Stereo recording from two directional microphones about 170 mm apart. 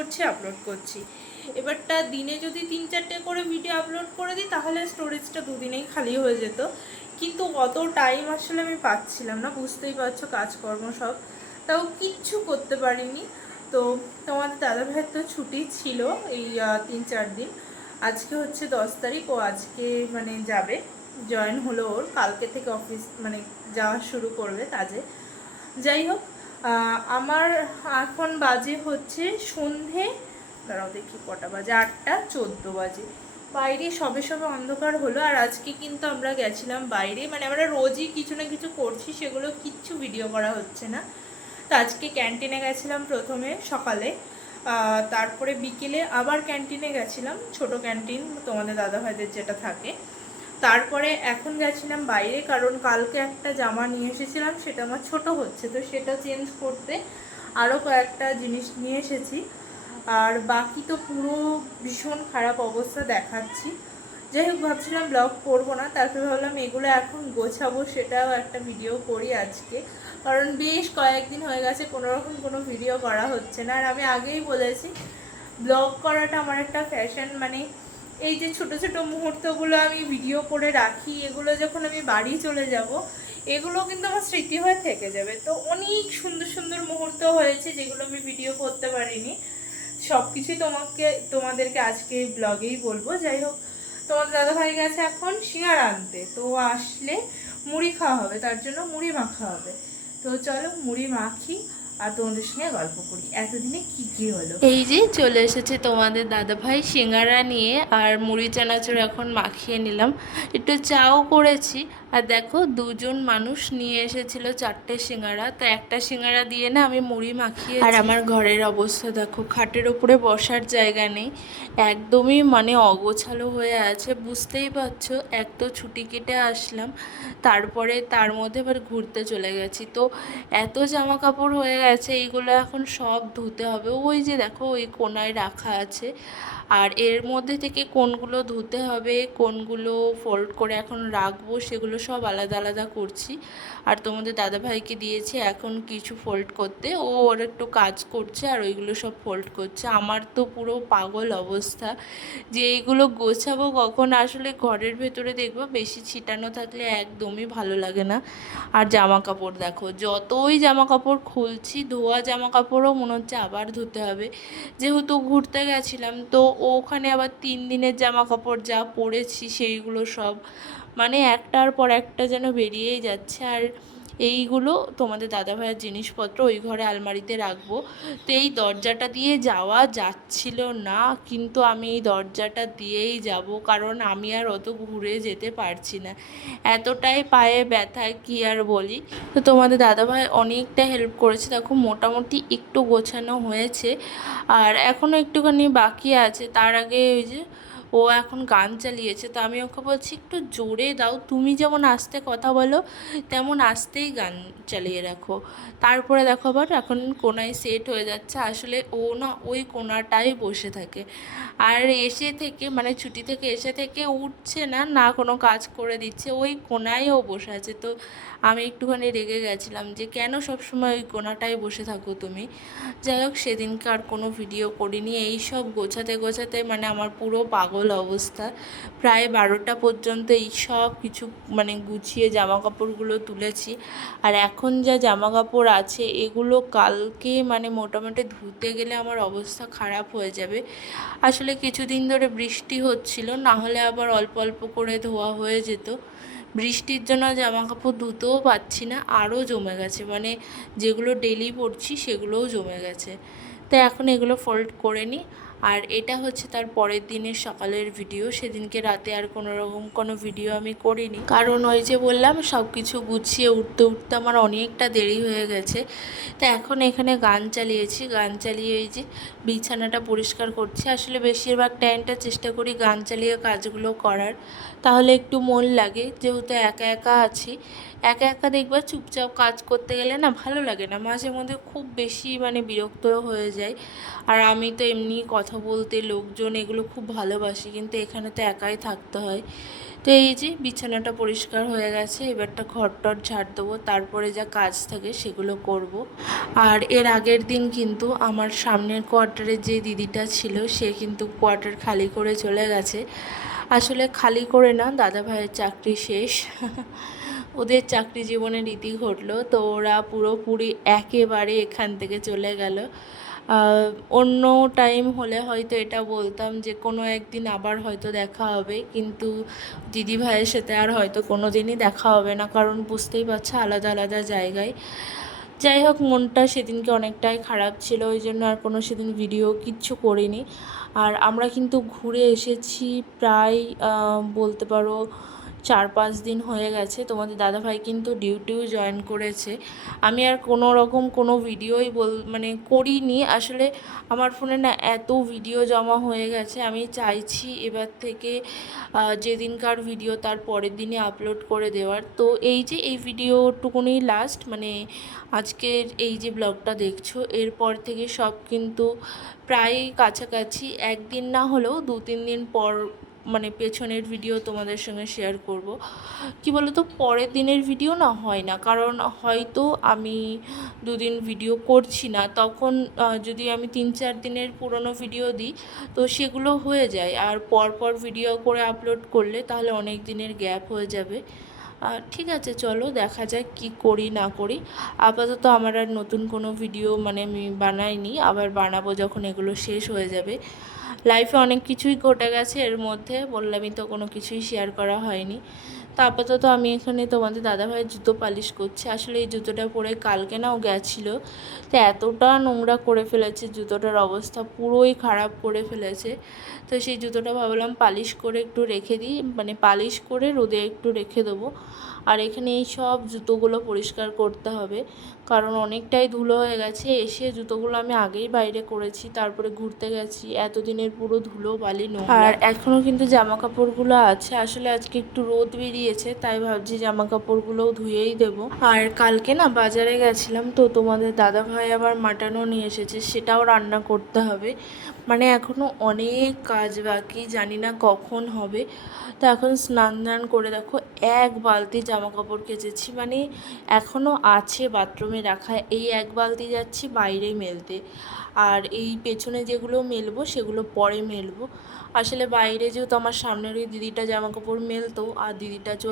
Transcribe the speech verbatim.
করছি, আপলোড করছি। এবারটা দিনে যদি তিন চারটে করে ভিডিও আপলোড করে দিই তাহলে স্টোরেজটা দুদিনেই খালি হয়ে যেত, কিন্তু অত টাইম আসলে আমি পাচ্ছিলাম না, বুঝতেই পারছো কাজকর্ম সব, তাও কিচ্ছু করতে পারিনি। তো তোমাদের দাদাভাইয়ের তো ছুটি ছিল এই তিন চার দিন, আজকে হচ্ছে দশ তারিখ, ও আজকে মানে যাবে, জয়েন হলো ওর, কালকে থেকে অফিস মানে যাওয়া শুরু করবে কাজে। যাই হোক, আমার এখন বাজে হচ্ছে সন্ধে, দাঁড়াও দেখি কটা বাজে, আটটা চোদ্দো বাজে, বাইরে সবে সবে অন্ধকার হলো। আর আজকে কিন্তু আমরা গেছিলাম বাইরে, মানে আমরা রোজই কিছু না কিছু করছি, সেগুলো কিচ্ছু ভিডিও করা হচ্ছে না। তো আজকে ক্যান্টিনে গেছিলাম প্রথমে সকালে, তারপরে বিকেলে আবার ক্যান্টিনে গেছিলাম, ছোট ক্যান্টিন তোমাদের দাদাভাইদের যেটা থাকে। তারপরে এখন গেছিলাম বাইরে, কারণ কালকে একটা জামা নিয়ে এসেছিলাম, সেটা আমার ছোট হচ্ছে, তো সেটা চেঞ্জ করতে আরও কয়েকটা জিনিস নিয়ে এসেছি। আর বাকি তো পুরো ভীষণ খারাপ অবস্থা দেখাচ্ছি। যাই হোক, ভাবছিলাম ব্লগ করবো না, তারপরে ভাবলাম এগুলো এখন গোছাবো, সেটাও একটা ভিডিও করি আজকে, কারণ বেশ কয়েকদিন হয়ে গেছে কোনোরকম কোনো ভিডিও করা হচ্ছে না। আর আমি আগেই বলেছি ব্লগ করাটা আমার একটা ফ্যাশন, মানে এই যে ছোট ছোট মুহূর্তগুলো আমি ভিডিও করে রাখি, এগুলো যখন আমি বাড়ি চলে যাব এগুলো কিন্তু আমার স্মৃতি হয়ে থেকে যাবে। তো অনেক সুন্দর সুন্দর মুহূর্ত হয়েছে যেগুলো আমি ভিডিও করতে পারিনি, সব কিছুই তোমাকে তোমাদেরকে আজকে ব্লগেই বলবো। যাই হোক, তোমাদের দাদাভাই গেছে এখন সিঙ্গারা আনতে, তো আসলে মুড়ি খাওয়া হবে, তার জন্য মুড়ি মাখা হবে। তো চলো মুড়ি মাখি আর তোমাদের সঙ্গে গল্প করি এতদিনে কি কি হলো। এই যে চলে এসেছে তোমাদের দাদাভাই সিঙ্গারা নিয়ে, আর মুড়ি চানাচুর এখন মাখিয়ে নিলাম, একটু চাও করেছি। আর দেখো দুজন মানুষ নিয়ে এসেছিল চারটে সিঙ্গারা, তো একটা সিঙ্গারা দিয়ে না আমি মুড়ি মাখিয়ে। আর আমার ঘরের অবস্থা দেখো, খাটের ওপরে বসার জায়গা নেই, একদমই মানে অগোছালো হয়ে আছে, বুঝতেই পারছো। এক তো ছুটি কেটে আসলাম, তারপরে তার মধ্যে আবার ঘুরতে চলে গেছি, তো এত জামা কাপড় হয়ে গেছে, এইগুলো এখন সব ধুতে হবে। ওই যে দেখো ওই কোনায় রাখা আছে, আর এর মধ্যে থেকে কোনগুলো ধুতে হবে, কোনগুলো ফোল্ড করে এখন রাখবো, সেগুলো সব আলাদা আলাদা করছি। আর তোমাদের দাদাভাইকে দিয়েছি এখন কিছু ফোল্ড করতে, ও ওর একটু কাজ করছে আর ওইগুলো সব ফোল্ড করছে। আমার তো পুরো পাগল অবস্থা যে এইগুলো গোছাবো কখন। আসলে ঘরের ভেতরে দেখবো বেশি ছিটানো থাকলে একদমই ভালো লাগে না। আর জামা কাপড় দেখো, যতই জামা কাপড় খুলছি, ধোয়া জামা কাপড়ও মনে হচ্ছে আবার ধুতে হবে, যেহেতু ঘুরতে গেছিলাম, তো ওখানে আবার তিন দিনের জামা কাপড় যা পরেছি সেইগুলো সব মানে একটার পর একটা যেন বেরিয়েই যাচ্ছে। আর এইগুলো তোমাদের দাদাভাইয়ের জিনিসপত্র ওই ঘরে আলমারিতে রাখবো। তো এই দরজাটা দিয়ে যাওয়া যাচ্ছিল না, কিন্তু আমি এই দরজাটা দিয়েই যাব, কারণ আমি আর অত ঘুরে যেতে পারছি না, এতটাই পায়ে ব্যথা কি আর বলি। তো তোমাদের দাদাভাই অনেকটা হেল্প করেছে, দেখো মোটামুটি একটু গোছানো হয়েছে, আর এখনও একটুখানি বাকি আছে। তার আগে ওই যে ও এখন গান চালিয়েছে, তো আমি ওকে বলছি একটু জোরে দাও, তুমি যেমন আস্তে কথা বলো তেমন আস্তেই গান চালিয়ে রাখো। তারপরে দেখো আবার এখন কোনায় সেট হয়ে যাচ্ছে, আসলে ও না ওই কোনাটাই বসে থাকে, আর এসে থেকে মানে ছুটি থেকে এসে থেকে উঠছে না, না কোনো কাজ করে দিচ্ছে, ওই কোনায় ও বসে আছে। তো আমি একটুখানি রেগে গেছিলাম যে কেন সবসময় ওই কোনাটায় বসে থাকো তুমি। যাই হোক, সেদিনকে আর কোনো ভিডিও করিনি, এই সব গোছাতে গোছাতে মানে আমার পুরো পাগল অবস্থা, প্রায় বারোটা পর্যন্ত এই সব কিছু মানে গুছিয়ে জামা কাপড়গুলো তুলেছি। আর এখন যা জামা কাপড় আছে এগুলো কালকে মানে মোটামুটি ধুতে গেলে আমার অবস্থা খারাপ হয়ে যাবে। আসলে কিছুদিন ধরে বৃষ্টি হচ্ছিল, না হলে আবার অল্প অল্প করে ধোয়া হয়ে যেত। বৃষ্টির জন্য জামা কাপড় ধুতেও পাচ্ছি না, আরও জমে গেছে, মানে যেগুলো ডেলি পরছি সেগুলোও জমে গেছে। তো এখন এগুলো ফোল্ড করে নিই। আর এটা হচ্ছে তার পরের দিনের সকালের ভিডিও। সেদিনকে রাতে আর কোনো রকম কোনো ভিডিও আমি করিনি, কারণ ওই যে বললাম সব কিছু গুছিয়ে উঠতে উঠতে আমার অনেকটা দেরি হয়ে গেছে। তো এখন এখানে গান চালিয়েছি, গান চালিয়ে এই যে বিছানাটা পরিষ্কার করছি। আসলে বেশিরভাগ টাইমটা চেষ্টা করি গান চালিয়ে কাজগুলো করার, তাহলে একটু মন লাগে। যেহেতু একা একা আছি, একা একা দেখবা চুপচাপ কাজ করতে গেলে না ভালো লাগে না, মাঝে মধ্যে খুব বেশি মানে বিরক্ত হয়ে যায়। আর আমি তো এমনি কথা বলতে, লোকজন এগুলো খুব ভালোবাসি, কিন্তু এখানে তো একাই থাকতে হয়। তো এই যে বিছানাটা পরিষ্কার হয়ে গেছে, এবারটা ঘর টর ঝাড় দেবো, তারপরে যা কাজ থাকে সেগুলো করব। আর এর আগের দিন কিন্তু আমার সামনের কোয়ার্টারে যে দিদিটা ছিল সে কিন্তু কোয়ার্টার খালি করে চলে গেছে। আসলে খালি করে না, দাদা ভাইয়ের চাকরি শেষ, ওদের চাকরি জীবনে রীতি ঘটলো, তো ওরা পুরোপুরি একেবারে এখান থেকে চলে গেল। অন্য টাইম হলে হয়তো এটা বলতাম যে কোনো একদিন আবার হয়তো দেখা হবে, কিন্তু দিদি ভাইয়ের সাথে আর হয়তো কোনো দিনই দেখা হবে না, কারণ বুঝতেই পারছে আলাদা আলাদা জায়গায়। যাই হোক, মনটা সেদিনকে অনেকটাই খারাপ ছিল, ওই জন্য আর কোনো সেদিন ভিডিও কিচ্ছু করিনি। আর আমরা কিন্তু ঘুরে এসেছি প্রায় বলতে পারো চার পাঁচ দিন হয়ে গেছে। তোমাদের দাদাভাই কিন্তু ডিউটিও জয়েন করেছে। আমি আর কোনো রকম কোনো ভিডিওই বল মানে করিনি। আসলে আমার ফোনে না এত ভিডিও জমা হয়ে গেছে, আমি চাইছি এবার থেকে যেদিনকার ভিডিও তার পরের দিনে আপলোড করে দেওয়ার। তো এই যে এই ভিডিওটুকুনি লাস্ট, মানে আজকের এই যে ব্লগটা দেখছো, এরপর থেকে সব কিন্তু প্রায় কাছাকাছি একদিন না হলেও দু তিন দিন পর মানে পেছনের ভিডিও তোমাদের সঙ্গে শেয়ার করব। কি বলো তো, পরের দিনের ভিডিও না হয় না, কারণ হয়তো আমি দুদিন ভিডিও করছি না, তখন যদি আমি তিন চার দিনের পুরনো ভিডিও দিই তো সেগুলো হয়ে যায়। আর পরপর ভিডিও করে আপলোড করলে তাহলে অনেক দিনের গ্যাপ হয়ে যাবে। ঠিক আছে, চলো দেখা যাক কি করি না করি। আপাতত আমার আর নতুন কোনো ভিডিও মানে আমি বানাইনি, আবার বানাবো যখন এগুলো শেষ হয়ে যাবে। লাইফে অনেক কিছুই ঘটে গেছে, এর মধ্যে বললামই তো কোনো কিছুই শেয়ার করা হয়নি। তো আপাতত আমি এখানে তোমাদের দাদাভাইয়ের জুতো পালিশ করছি। আসলে এই জুতোটা পরে কালকে নাও গেছিলো, তো এতটা নোংরা করে ফেলেছে, জুতোটার অবস্থা পুরোই খারাপ করে ফেলেছে। তো সেই জুতোটা ভাবলাম পালিশ করে একটু রেখে দিই, মানে পালিশ করে রোদে একটু রেখে দেবো। আর এখানে এই সব জুতোগুলো পরিষ্কার করতে হবে, কারণ অনেকটাই ধুলো হয়ে গেছে। এসে জুতোগুলো আমি আগেই বাইরে করেছি, তারপরে ঘুরতে গেছি, এতদিনের পুরো ধুলো বালি নোংরা। আর এখনও কিন্তু জামা কাপড়গুলো আছে। আসলে আজকে একটু রোদ বেরিয়েছে, তাই ভাবছি জামা কাপড়গুলোও ধুয়েই দেবো। আর কালকে না বাজারে গেছিলাম, তো তোমাদের দাদাভাই আবার মাটনও নিয়ে এসেছে, সেটাও রান্না করতে হবে। মানে এখনও অনেক কাজ বাকি, জানি না কখন হবে। তো এখন স্নান দান করে দেখো এক বালতি জামা কাপড় কেচেছি, মানে এখনও আছে বাথরুমে রাখা, এই এক বালতি যাচ্ছি বাইরে মেলতে। আর এই পেছনে যেগুলো মেলবো সেগুলো পরে মেলবো। আসলে বাইরে যেহেতু আমার সামনের ওই দিদিটা জামা কাপড় মেলতো, আর দিদিটা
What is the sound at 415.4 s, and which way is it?
A woman's voice, 30° right (ahead or behind).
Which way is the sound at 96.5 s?
10° left (ahead or behind).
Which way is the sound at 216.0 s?
55° right (ahead or behind).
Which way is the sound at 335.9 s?
35° right (ahead or behind).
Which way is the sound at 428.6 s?
60° right (ahead or behind).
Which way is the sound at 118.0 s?
50° right (ahead or behind).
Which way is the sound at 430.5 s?
40° right (ahead or behind).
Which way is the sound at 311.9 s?
45° right (ahead or behind).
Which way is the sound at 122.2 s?
40° right (ahead or behind).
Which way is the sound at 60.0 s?
10° left (ahead or behind).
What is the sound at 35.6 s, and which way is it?
Speech, 5° left (ahead or behind).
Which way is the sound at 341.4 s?
45° right (ahead or behind).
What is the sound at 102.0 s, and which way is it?
Speech, 15° left (ahead or behind).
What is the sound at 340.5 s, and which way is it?
A woman's voice, 35° right (ahead or behind).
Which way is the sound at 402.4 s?
30° right (ahead or behind).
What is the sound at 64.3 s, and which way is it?
A woman's voice, 15° left (ahead or behind).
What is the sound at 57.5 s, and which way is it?
A woman's voice, 10° left (ahead or behind).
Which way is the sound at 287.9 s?
55° right (ahead or behind).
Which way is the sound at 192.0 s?
50° right (ahead or behind).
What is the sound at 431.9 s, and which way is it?
A woman's voice, 50° right (ahead or behind).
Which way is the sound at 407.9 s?
45° right (ahead or behind).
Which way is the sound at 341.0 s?
30° right (ahead or behind).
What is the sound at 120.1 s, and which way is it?
A woman's voice, 50° right (ahead or behind).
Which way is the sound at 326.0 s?
30° right (ahead or behind).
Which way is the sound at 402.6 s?
40° right (ahead or behind).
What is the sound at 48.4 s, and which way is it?
A woman's voice, 5° left (ahead or behind).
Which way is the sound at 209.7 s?
40° right (ahead or behind).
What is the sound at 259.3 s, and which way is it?
Speech, 40° right (ahead or behind).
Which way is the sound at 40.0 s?
5° left (ahead or behind).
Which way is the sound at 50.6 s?
Centre (ahead or behind).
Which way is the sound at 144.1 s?
50° right (ahead or behind).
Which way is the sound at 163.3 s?
50° right (ahead or behind).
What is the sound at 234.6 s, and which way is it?
A woman's voice, 30° right (ahead or behind).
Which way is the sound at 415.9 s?
45° right (ahead or behind).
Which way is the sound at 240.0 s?
55° right (ahead or behind).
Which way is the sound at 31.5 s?
10° left (ahead or behind).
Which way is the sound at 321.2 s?
40° right (ahead or behind).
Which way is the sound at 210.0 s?
55° right (ahead or behind).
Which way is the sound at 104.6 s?
60° right (ahead or behind).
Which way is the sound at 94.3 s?
15° left (ahead or behind).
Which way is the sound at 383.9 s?
45° right (ahead or behind).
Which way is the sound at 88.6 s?
20° left (ahead or behind).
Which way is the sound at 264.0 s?
45° right (ahead or behind).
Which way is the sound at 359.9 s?
50° right (ahead or behind).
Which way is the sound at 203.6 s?
60° right (ahead or behind).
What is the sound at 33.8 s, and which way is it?
A woman's voice, 10° left (ahead or behind).